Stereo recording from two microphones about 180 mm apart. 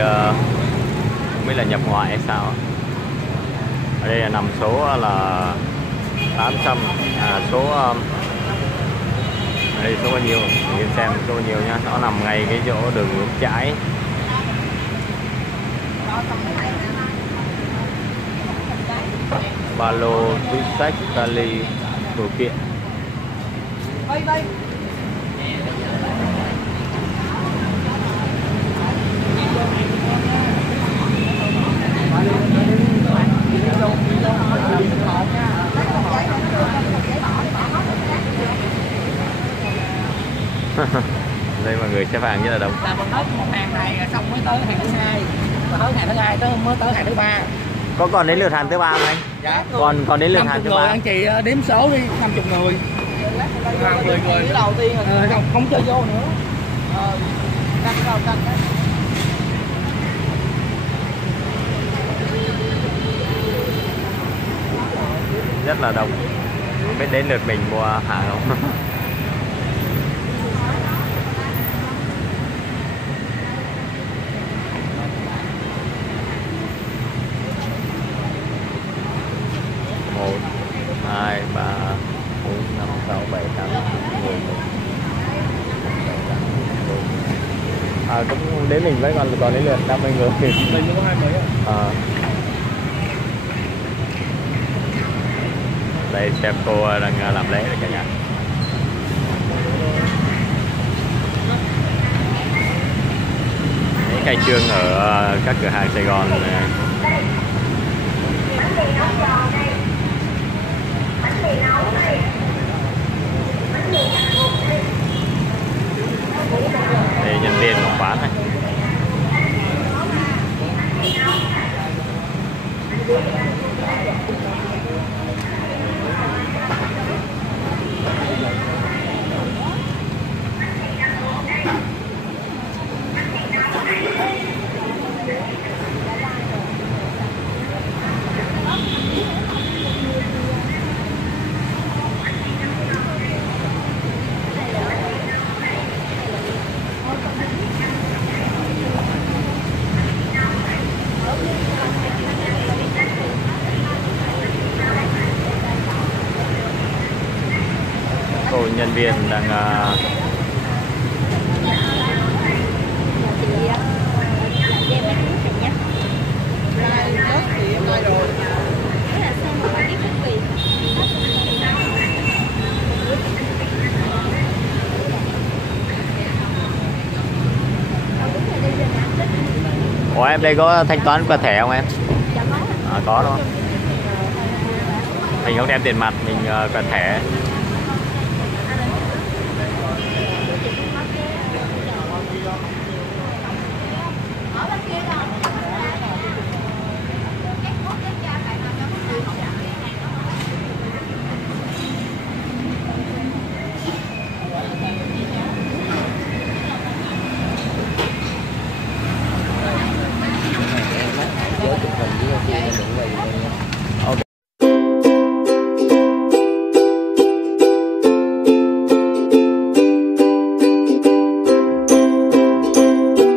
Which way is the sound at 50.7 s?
45° left (ahead or behind).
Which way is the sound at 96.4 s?
5° left (ahead or behind).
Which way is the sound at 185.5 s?
5° left (ahead or behind).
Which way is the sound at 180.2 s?
10° left (ahead or behind).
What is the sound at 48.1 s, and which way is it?
Speech, 15° left (ahead or behind).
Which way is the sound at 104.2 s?
5° left (ahead or behind).